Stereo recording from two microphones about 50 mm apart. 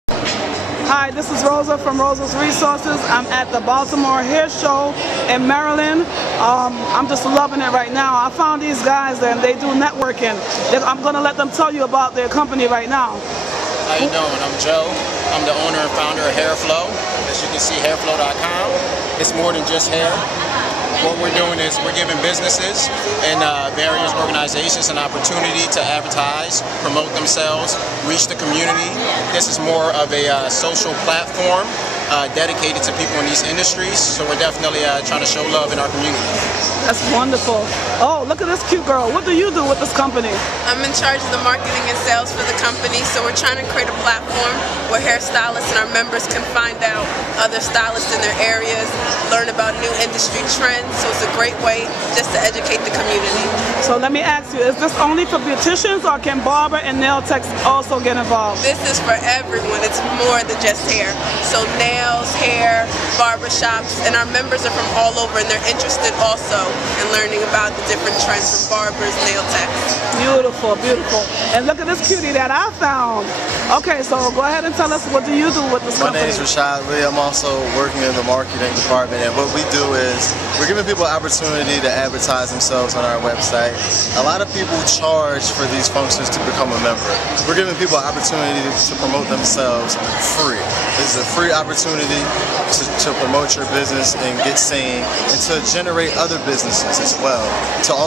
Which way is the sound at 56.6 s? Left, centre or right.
Centre.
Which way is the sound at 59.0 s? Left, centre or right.
Centre.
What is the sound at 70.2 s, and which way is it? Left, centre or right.
Speech, centre.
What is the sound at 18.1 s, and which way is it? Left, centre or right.
Speech, left.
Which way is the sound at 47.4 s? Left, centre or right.
Centre.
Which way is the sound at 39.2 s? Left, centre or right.
Centre.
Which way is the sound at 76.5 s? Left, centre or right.
Centre.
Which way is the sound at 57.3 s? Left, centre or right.
Centre.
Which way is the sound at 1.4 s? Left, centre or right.
Right.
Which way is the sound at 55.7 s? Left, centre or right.
Centre.